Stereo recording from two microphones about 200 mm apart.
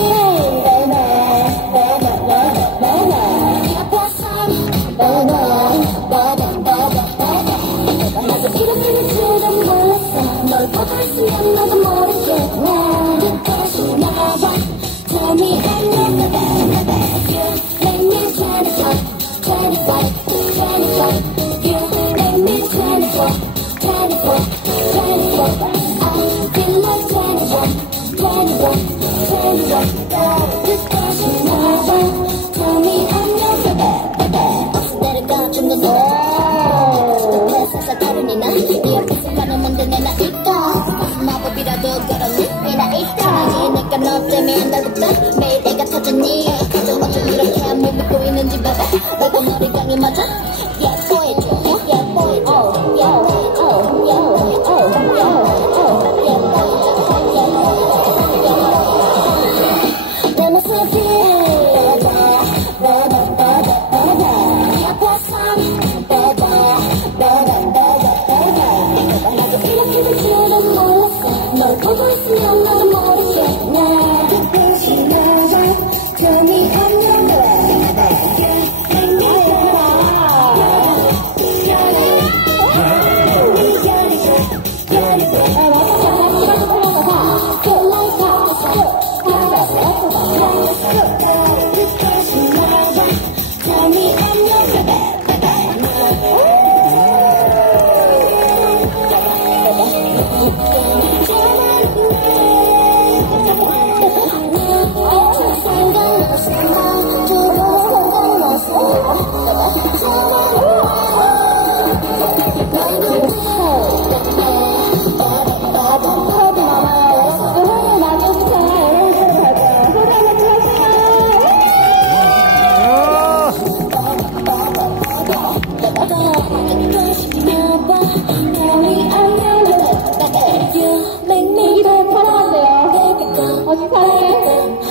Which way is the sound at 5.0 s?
20° right (ahead or behind).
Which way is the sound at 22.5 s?
25° right (ahead or behind).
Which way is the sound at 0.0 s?
30° right (ahead or behind).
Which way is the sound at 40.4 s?
20° right (ahead or behind).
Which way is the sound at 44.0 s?
Centre (ahead or behind).